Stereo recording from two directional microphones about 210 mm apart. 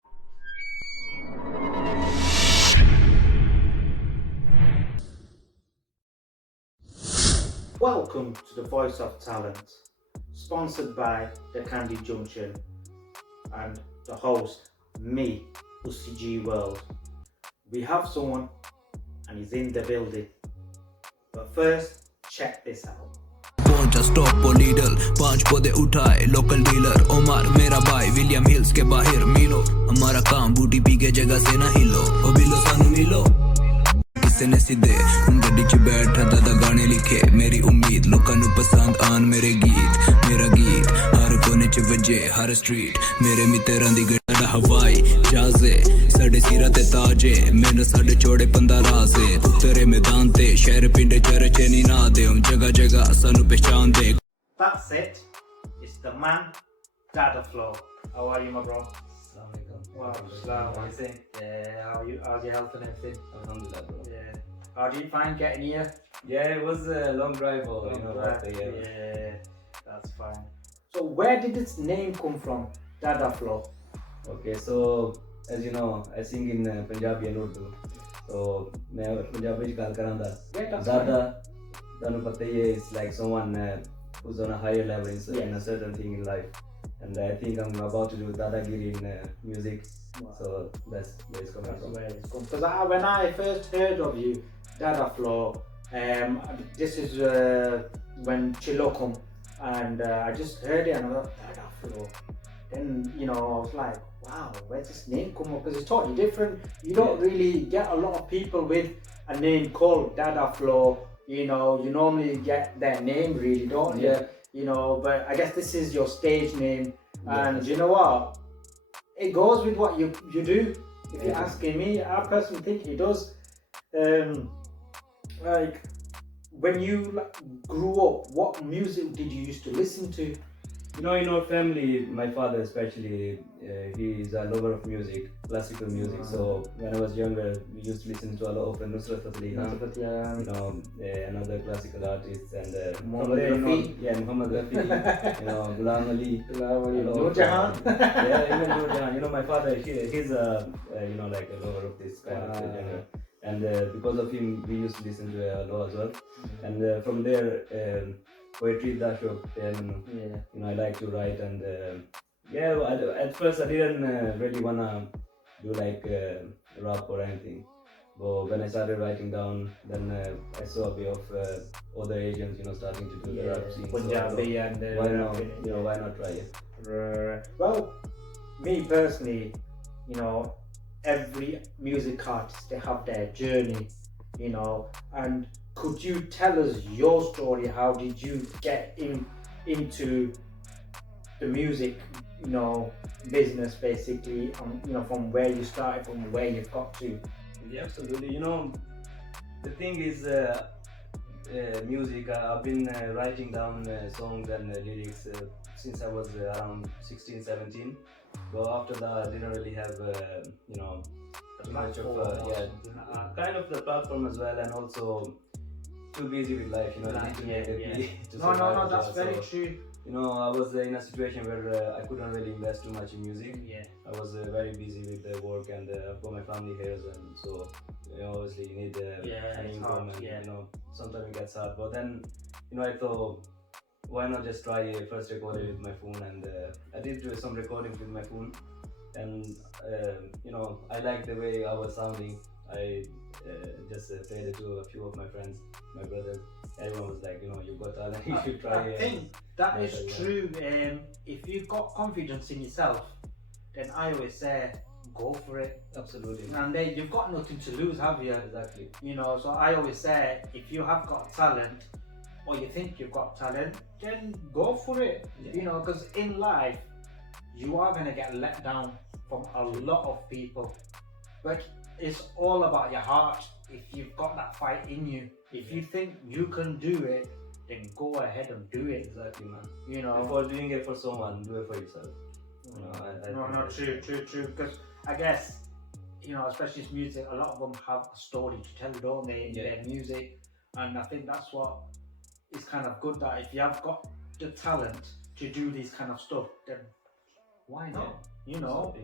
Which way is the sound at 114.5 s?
Centre (ahead or behind).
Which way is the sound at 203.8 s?
Centre (ahead or behind).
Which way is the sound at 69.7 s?
Centre (ahead or behind).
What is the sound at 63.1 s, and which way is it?
Music, centre (ahead or behind).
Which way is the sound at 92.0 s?
Centre (ahead or behind).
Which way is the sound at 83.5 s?
Centre (ahead or behind).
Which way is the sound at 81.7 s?
Centre (ahead or behind).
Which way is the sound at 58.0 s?
Centre (ahead or behind).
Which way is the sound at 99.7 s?
Centre (ahead or behind).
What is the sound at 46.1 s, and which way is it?
Music, 5° left (ahead or behind).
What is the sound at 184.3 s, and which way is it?
Speech, centre (ahead or behind).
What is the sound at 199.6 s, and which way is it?
Speech, centre (ahead or behind).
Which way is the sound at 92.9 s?
Centre (ahead or behind).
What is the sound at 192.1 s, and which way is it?
Speech, centre (ahead or behind).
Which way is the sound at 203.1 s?
15° right (ahead or behind).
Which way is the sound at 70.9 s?
Centre (ahead or behind).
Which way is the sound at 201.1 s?
Centre (ahead or behind).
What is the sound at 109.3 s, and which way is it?
Speech, centre (ahead or behind).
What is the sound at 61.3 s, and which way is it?
Music, centre (ahead or behind).